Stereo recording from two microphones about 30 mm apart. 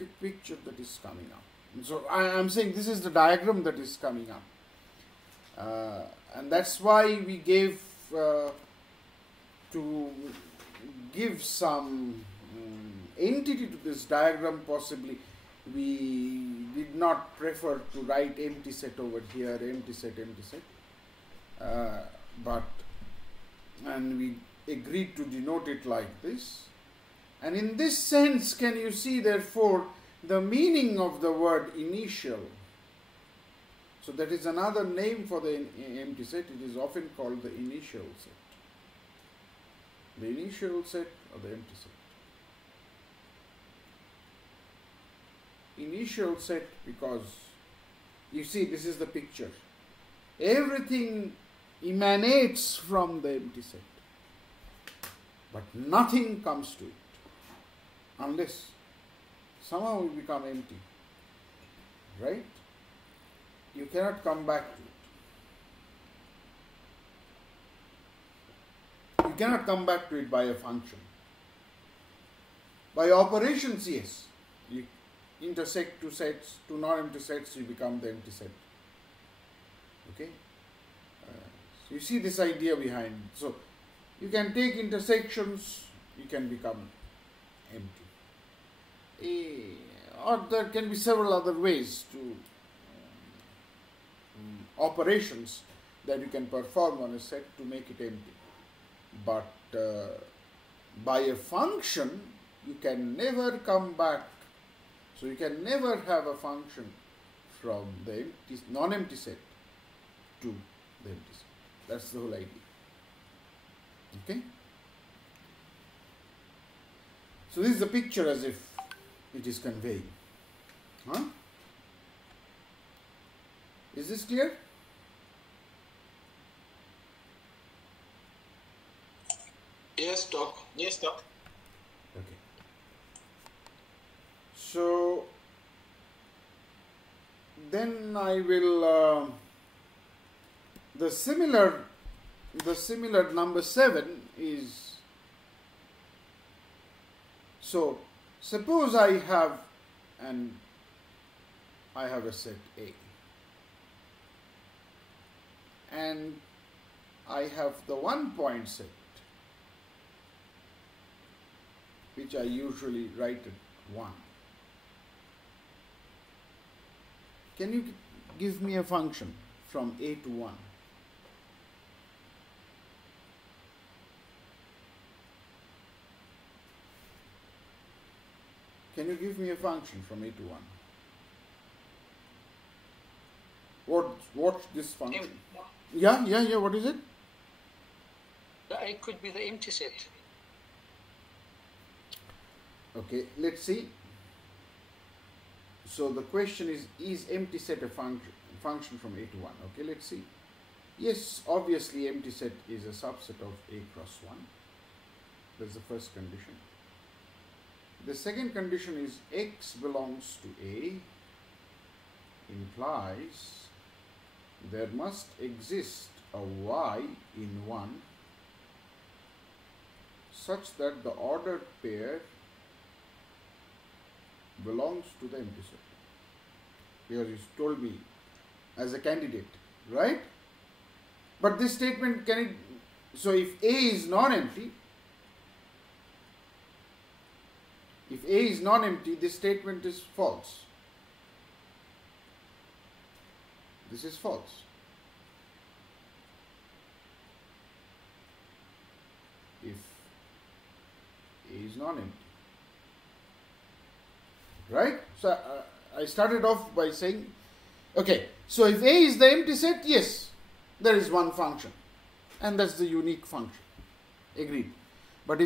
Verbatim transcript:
picture that is coming up. So I am saying this is the diagram that is coming up, uh, and that's why we gave uh, to give some um, entity to this diagram. Possibly we did not prefer to write empty set over here, empty set, empty set, uh, but and we agreed to denote it like this. And in this sense, can you see, therefore, the meaning of the word initial? So that is another name for the empty set. It is often called the initial set. The initial set or the empty set. Initial set, because you see, this is the picture. Everything emanates from the empty set, but nothing comes to it unless somehow we become empty, right? You cannot come back to it. You cannot come back to it by a function. By operations, yes. You intersect two sets, two non-empty sets, you become the empty set. Okay? Uh, so you see this idea behind it. So you can take intersections, you can become empty. Or there can be several other ways to um, operations that you can perform on a set to make it empty. But uh, by a function, you can never come back. So you can never have a function from the empty, non-empty set to the empty set. That's the whole idea. Okay? So this is the picture as if it is conveying. Huh? Is this clear? Yes, Doc. Yes, Doc. Okay. So then I will uh, the similar the similar number seven is, so suppose I have and I have a set A and I have the one point set, which I usually write at one. Can you give me a function from A to one? Can you give me a function from A to one? What, what's this function? M yeah, yeah, yeah, what is it? It could be the empty set. Okay, let's see. So the question is, is empty set a function, function from A to one? Okay, let's see. Yes, obviously empty set is a subset of A cross one. That's the first condition. The second condition is X belongs to A, implies there must exist a Y in one such that the ordered pair belongs to the empty set. Here you told me as a candidate, right? But this statement, can it, so if A is non-empty, if A is non-empty, this statement is false. This is false. If A is non-empty. Right? So uh, I started off by saying, okay, so if A is the empty set, yes, there is one function. And that's the unique function. Agreed. But if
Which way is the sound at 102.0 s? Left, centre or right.
Centre.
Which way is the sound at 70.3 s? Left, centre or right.
Centre.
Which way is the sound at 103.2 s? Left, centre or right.
Left.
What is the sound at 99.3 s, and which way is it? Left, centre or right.
Speech, centre.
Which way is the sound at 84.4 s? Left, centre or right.
Centre.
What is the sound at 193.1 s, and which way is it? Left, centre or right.
Speech, left.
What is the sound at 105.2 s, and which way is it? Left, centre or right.
Speech, centre.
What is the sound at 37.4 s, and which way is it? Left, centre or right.
Speech, left.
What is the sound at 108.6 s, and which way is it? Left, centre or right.
Speech, left.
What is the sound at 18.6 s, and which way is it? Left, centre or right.
Speech, left.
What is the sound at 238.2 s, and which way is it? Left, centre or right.
Speech, left.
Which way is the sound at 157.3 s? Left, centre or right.
Left.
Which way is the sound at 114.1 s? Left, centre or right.
Centre.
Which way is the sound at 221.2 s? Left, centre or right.
Centre.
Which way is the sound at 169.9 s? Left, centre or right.
Left.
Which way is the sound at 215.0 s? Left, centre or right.
Centre.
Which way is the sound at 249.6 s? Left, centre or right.
Centre.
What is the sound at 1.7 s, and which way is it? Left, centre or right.
Speech, centre.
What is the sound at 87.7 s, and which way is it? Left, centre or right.
Speech, centre.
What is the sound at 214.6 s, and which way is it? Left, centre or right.
Speech, centre.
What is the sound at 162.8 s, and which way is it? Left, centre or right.
Speech, centre.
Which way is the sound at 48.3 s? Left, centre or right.
Centre.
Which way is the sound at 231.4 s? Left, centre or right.
Centre.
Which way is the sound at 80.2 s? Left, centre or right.
Left.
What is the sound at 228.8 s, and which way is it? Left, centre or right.
Speech, left.